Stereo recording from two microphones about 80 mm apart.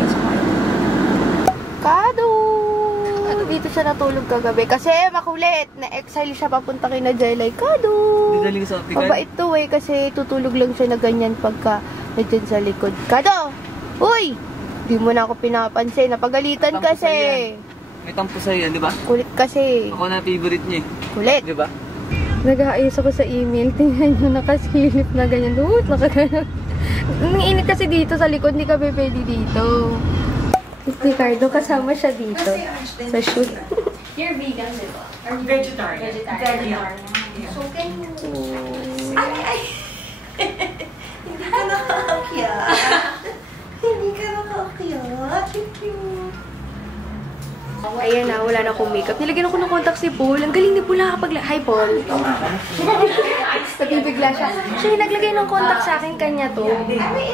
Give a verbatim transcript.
Kado! Dito siya natulog kagabi. Kasi makulit. Na-exile siya papunta kay na Jelay. Kado! Mabait to eh. Kasi tutulog lang siya na ganyan pagka nandiyan sa likod. Kado! Uy! Di mo na ako pinapansin. Napagalitan kasi. May tampo sa'yo yan, di ba? Kulit kasi. Ako na favorite niya eh. Kulit. Di ba? Nag-aayos ako sa email. Tingnan nyo, nakasilip na ganyan. Uy, nakagano. Ang init kasi dito sa likod. Hindi kami pwede dito. Ricardo, kasama siya dito. Sa shoot. You're vegan, di ba? Vegetarian. Vegetarian. So, can you... Ay, ay! Hindi ka nakaakyat. Hindi ka nakaakyat. Ayan na, wala na akong makeup. Nilagyan ako ng contact si Paul. Ang galing ni Paul nakapag... Hi, Paul. Nabibigla siya. Siya yung naglagay ng contact sa akin, kanya to.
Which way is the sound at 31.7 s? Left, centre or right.
Centre.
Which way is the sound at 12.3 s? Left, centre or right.
Right.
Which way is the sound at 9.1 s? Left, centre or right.
Right.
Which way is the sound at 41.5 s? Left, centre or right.
Centre.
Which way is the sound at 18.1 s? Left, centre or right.
Left.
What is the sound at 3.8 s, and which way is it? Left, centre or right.
Speech, centre.